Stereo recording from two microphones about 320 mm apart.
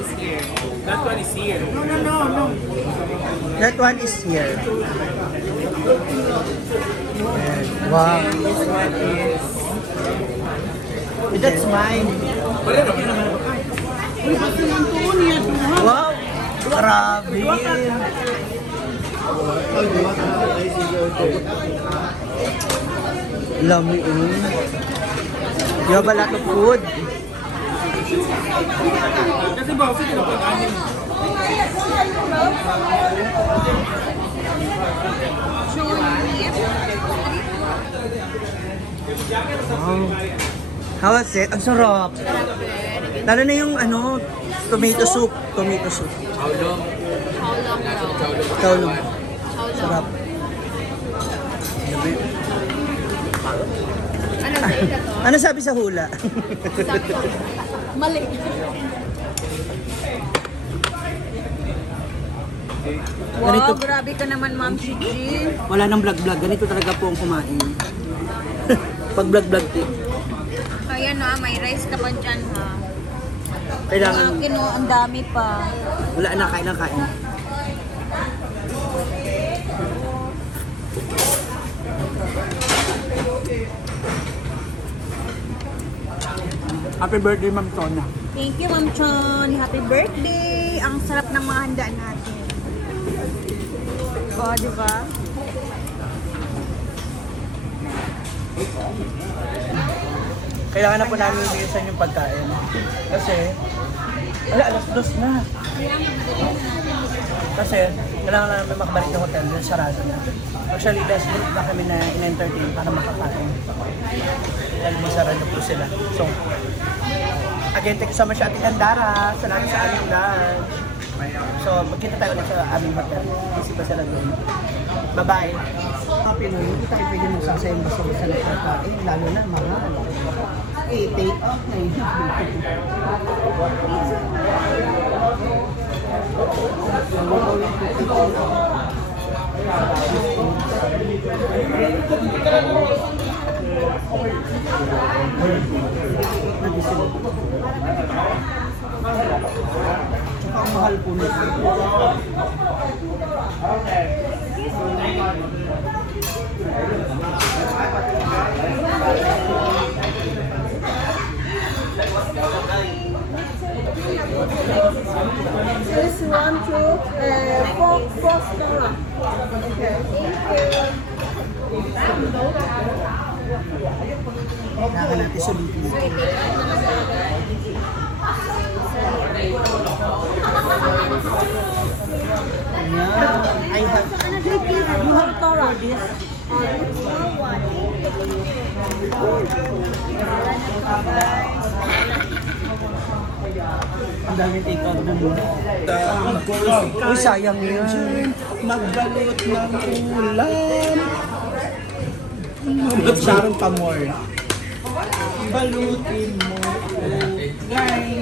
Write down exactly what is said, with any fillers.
It's here. That one is here. No, no, no, no. That one is here. And, wow. And this one is... That's mine. Wow! Grabe! Lami yun. You have a lot of food. Kasi ba, kasi pinapag-anin. Wow. How was it? Ang sarap. Lalo na yung ano, tomato soup. Tomato soup. Chowlong. Chowlong. Chowlong. Sarap. Ano, ah, ano sabi sa hula? Mali. Wow, ganito, grabe ka naman, Ma'am Gigi. Wala nang vlog-vlog. Ganito talaga po ang kumain. Pag vlog-vlog po. Kaya na, may rice ka pa dyan, ha? Kailangan... Ang akin, ang dami pa. Wala na, kain lang kain. Happy birthday, Ma'am Chona. Thank you, Ma'am Chon. Happy birthday. Ang sarap ng mga handa natin. O, di ba? Kailangan na po namin bilisan yung pagkain. Kasi, ala, alas dos na. Kasi, kailangan na namin makabalik ng hotel dahil sarado na. Actually, last group na kami na in-entertain para makakain. Dahil masarado po sila. So, again, thank you so much Ate Andara. Salamat sa aming lunch. So, magkita tayo ulit sa aming hotel. Kasi pa sila doon. Bye-bye. Mga Pinoy, hindi tayo pwede magsasayang basta-basta na pagkain, lalo na mahal. Eh, take off na yun. Tsaka ang mahal po nito. This one, two, uh, four, four star. Okay. Kailangan natin sulitin. Yeah, I have. You have Tara this. Ang dami take out na muna. Uy, sayang yun. Magbalot ng ulam. Sarang pamor. Balutin mo. Guys.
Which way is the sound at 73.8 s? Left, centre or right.
Centre.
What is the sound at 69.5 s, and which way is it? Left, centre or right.
A woman's voice, centre.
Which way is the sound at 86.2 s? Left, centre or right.
Centre.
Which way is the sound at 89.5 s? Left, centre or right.
Centre.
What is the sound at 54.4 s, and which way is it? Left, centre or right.
Chatter, centre.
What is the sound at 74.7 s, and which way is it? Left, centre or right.
Speech, centre.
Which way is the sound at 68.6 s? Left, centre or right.
Centre.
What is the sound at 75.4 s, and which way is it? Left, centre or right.
A woman's voice, centre.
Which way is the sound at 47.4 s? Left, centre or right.
Centre.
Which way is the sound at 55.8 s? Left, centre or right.
Centre.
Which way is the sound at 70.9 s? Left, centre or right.
Centre.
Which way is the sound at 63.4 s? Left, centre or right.
Centre.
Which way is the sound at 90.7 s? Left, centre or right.
Centre.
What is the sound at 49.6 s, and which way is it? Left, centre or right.
Chatter, centre.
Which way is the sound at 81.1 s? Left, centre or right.
Centre.